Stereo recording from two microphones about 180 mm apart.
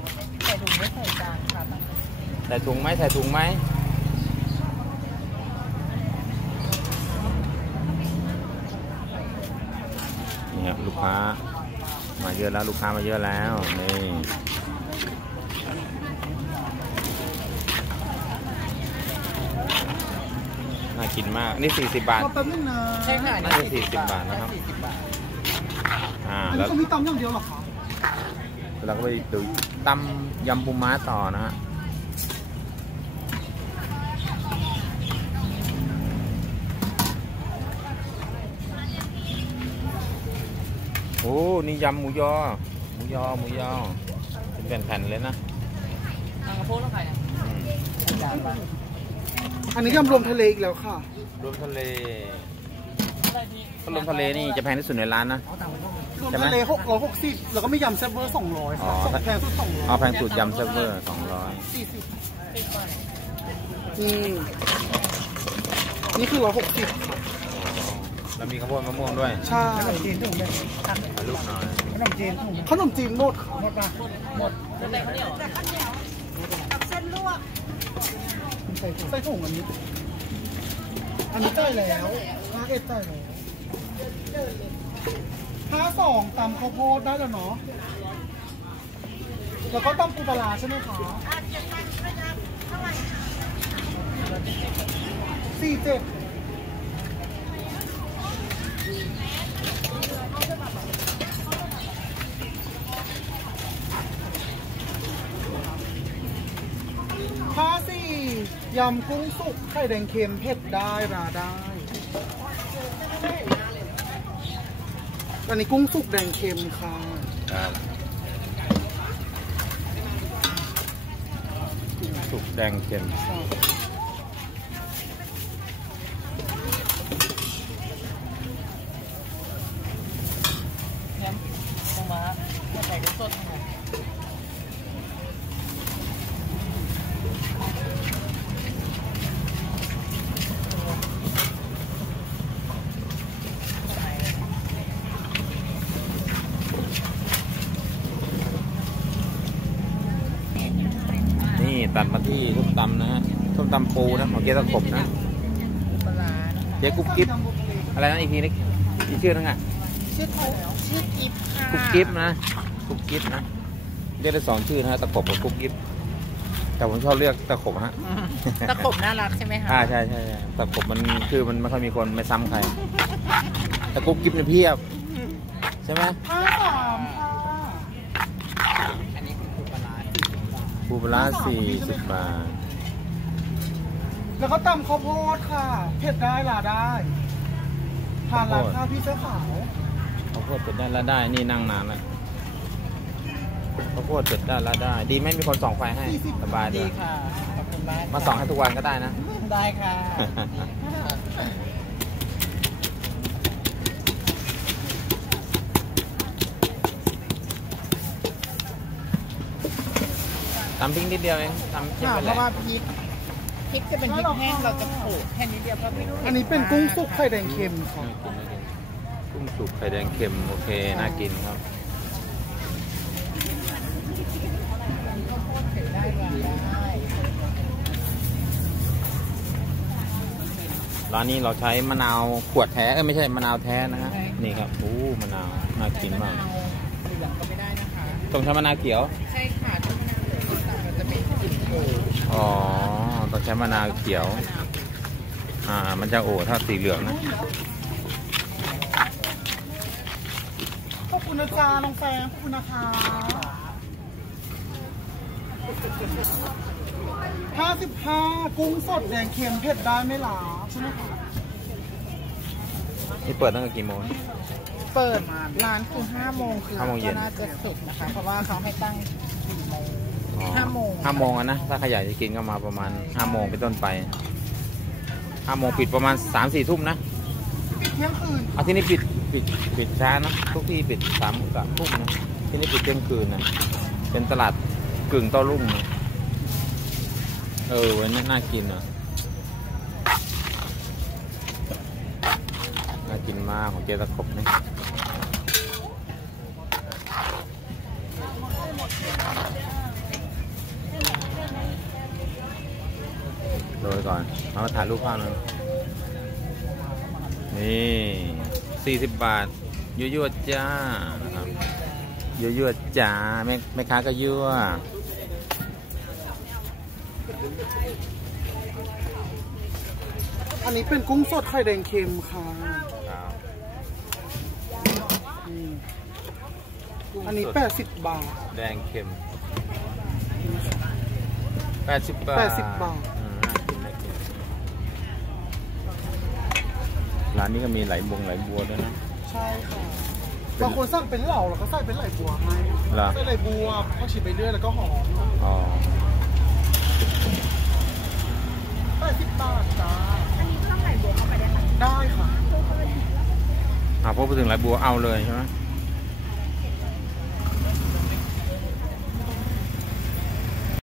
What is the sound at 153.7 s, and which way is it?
Speech, 20° right (ahead or behind).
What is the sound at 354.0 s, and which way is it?
Speech, 5° right (ahead or behind).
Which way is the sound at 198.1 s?
15° right (ahead or behind).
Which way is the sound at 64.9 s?
5° right (ahead or behind).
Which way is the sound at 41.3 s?
10° right (ahead or behind).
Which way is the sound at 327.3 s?
10° right (ahead or behind).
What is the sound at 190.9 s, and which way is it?
Speech, 30° right (ahead or behind).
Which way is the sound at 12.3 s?
15° right (ahead or behind).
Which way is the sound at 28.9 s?
20° right (ahead or behind).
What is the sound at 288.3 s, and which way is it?
Speech, 25° right (ahead or behind).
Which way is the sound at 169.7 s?
15° right (ahead or behind).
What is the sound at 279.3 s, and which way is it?
Speech, 20° right (ahead or behind).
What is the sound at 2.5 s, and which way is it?
Speech, 5° right (ahead or behind).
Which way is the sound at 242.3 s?
5° left (ahead or behind).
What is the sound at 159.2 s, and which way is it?
Speech, 10° left (ahead or behind).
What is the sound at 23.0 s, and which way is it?
Speech, 25° right (ahead or behind).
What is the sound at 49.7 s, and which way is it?
Speech, 10° right (ahead or behind).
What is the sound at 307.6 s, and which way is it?
Speech, 5° right (ahead or behind).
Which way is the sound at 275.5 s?
Centre (ahead or behind).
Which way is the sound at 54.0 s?
Centre (ahead or behind).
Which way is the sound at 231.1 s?
10° right (ahead or behind).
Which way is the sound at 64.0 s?
15° right (ahead or behind).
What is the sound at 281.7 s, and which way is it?
Speech, centre (ahead or behind).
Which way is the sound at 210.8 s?
Centre (ahead or behind).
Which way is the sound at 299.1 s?
20° right (ahead or behind).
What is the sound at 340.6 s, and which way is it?
Speech, 20° right (ahead or behind).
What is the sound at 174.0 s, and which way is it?
Speech, 25° right (ahead or behind).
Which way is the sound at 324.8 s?
50° right (ahead or behind).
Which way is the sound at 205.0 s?
10° right (ahead or behind).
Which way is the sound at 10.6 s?
35° right (ahead or behind).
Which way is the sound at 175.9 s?
20° right (ahead or behind).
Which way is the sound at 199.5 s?
35° left (ahead or behind).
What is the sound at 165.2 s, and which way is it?
Speech, 5° right (ahead or behind).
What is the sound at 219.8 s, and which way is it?
Speech, 5° right (ahead or behind).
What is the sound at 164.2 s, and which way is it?
Speech, 25° right (ahead or behind).